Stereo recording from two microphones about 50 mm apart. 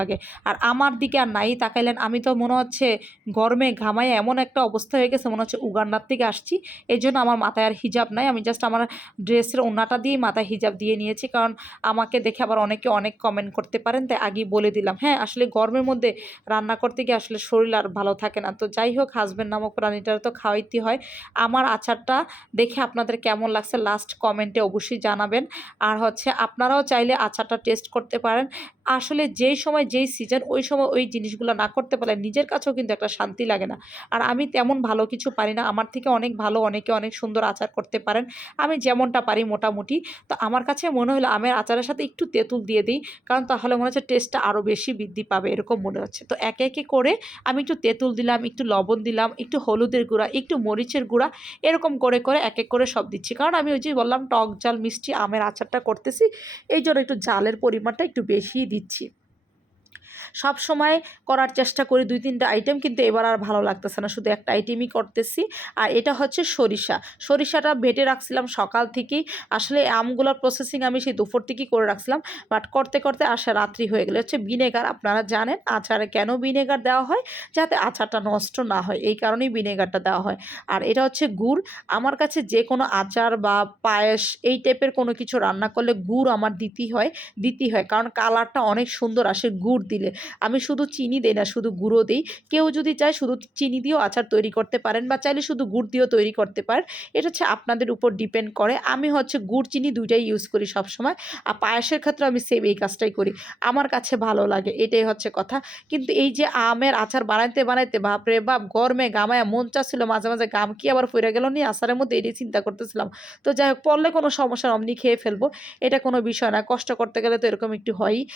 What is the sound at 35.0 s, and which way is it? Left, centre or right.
Speech, centre.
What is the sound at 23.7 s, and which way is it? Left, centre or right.
A woman's voice, right.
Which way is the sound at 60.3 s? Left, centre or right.
Right.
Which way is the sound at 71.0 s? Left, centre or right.
Right.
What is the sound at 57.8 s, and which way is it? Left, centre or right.
Speech, right.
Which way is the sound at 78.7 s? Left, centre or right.
Right.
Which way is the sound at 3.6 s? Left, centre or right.
Right.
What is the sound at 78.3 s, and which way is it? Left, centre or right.
Speech, right.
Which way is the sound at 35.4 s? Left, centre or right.
Right.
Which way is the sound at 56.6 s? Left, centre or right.
Right.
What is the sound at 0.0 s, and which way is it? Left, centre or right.
A woman's voice, right.